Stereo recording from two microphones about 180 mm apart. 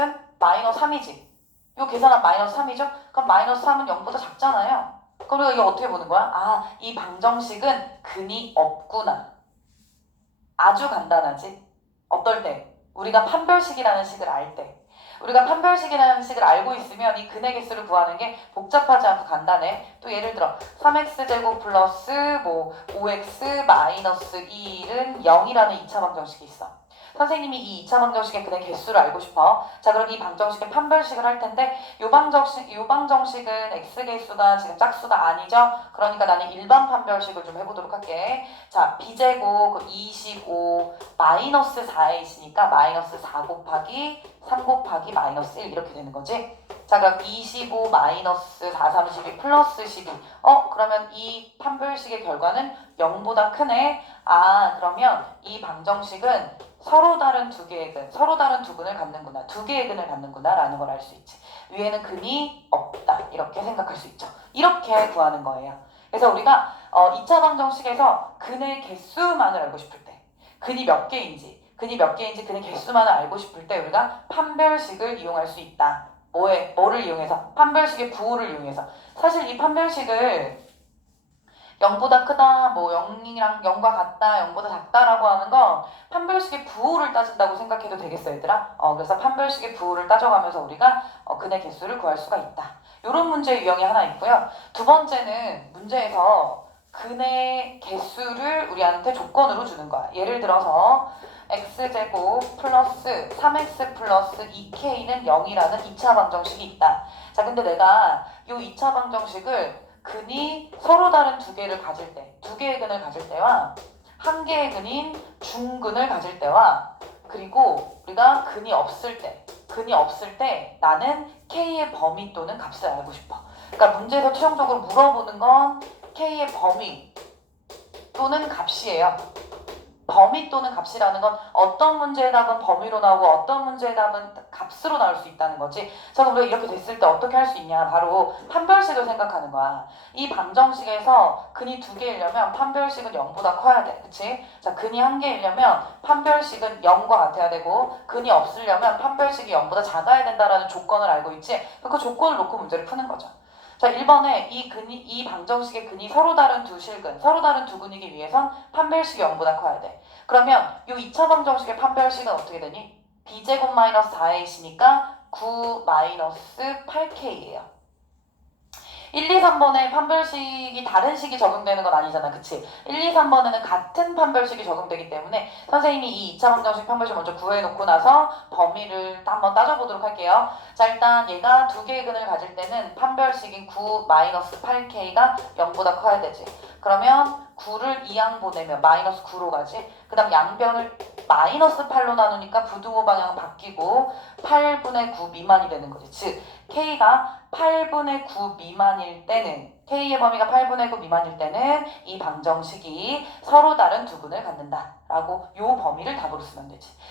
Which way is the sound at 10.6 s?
25° left (ahead or behind).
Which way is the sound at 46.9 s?
25° left (ahead or behind).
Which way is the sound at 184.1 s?
25° left (ahead or behind).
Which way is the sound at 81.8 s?
25° left (ahead or behind).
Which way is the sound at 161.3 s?
25° left (ahead or behind).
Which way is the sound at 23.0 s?
25° left (ahead or behind).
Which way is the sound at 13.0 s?
25° left (ahead or behind).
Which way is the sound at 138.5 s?
25° left (ahead or behind).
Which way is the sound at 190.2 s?
25° left (ahead or behind).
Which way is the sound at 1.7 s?
25° left (ahead or behind).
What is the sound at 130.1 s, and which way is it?
A woman's voice, 25° left (ahead or behind).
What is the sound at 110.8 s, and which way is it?
A woman's voice, 25° left (ahead or behind).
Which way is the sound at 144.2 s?
25° left (ahead or behind).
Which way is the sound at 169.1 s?
25° left (ahead or behind).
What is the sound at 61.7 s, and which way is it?
A woman's voice, 25° left (ahead or behind).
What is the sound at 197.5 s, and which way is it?
A woman's voice, 25° left (ahead or behind).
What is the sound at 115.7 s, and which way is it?
A woman's voice, 25° left (ahead or behind).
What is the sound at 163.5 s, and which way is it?
A woman's voice, 25° left (ahead or behind).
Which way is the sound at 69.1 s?
25° left (ahead or behind).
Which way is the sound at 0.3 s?
25° left (ahead or behind).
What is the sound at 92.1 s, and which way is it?
A woman's voice, 25° left (ahead or behind).